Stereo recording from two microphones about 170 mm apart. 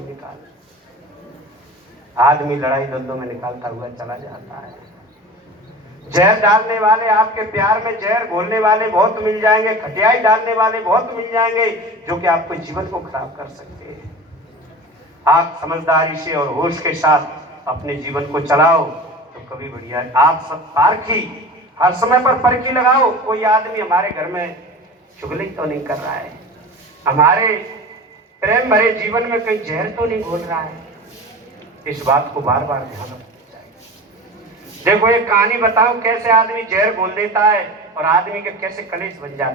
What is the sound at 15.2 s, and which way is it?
A man's voice, 20° right (ahead or behind).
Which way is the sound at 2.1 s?
20° right (ahead or behind).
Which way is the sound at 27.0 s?
15° right (ahead or behind).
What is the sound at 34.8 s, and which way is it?
A man's voice, 20° right (ahead or behind).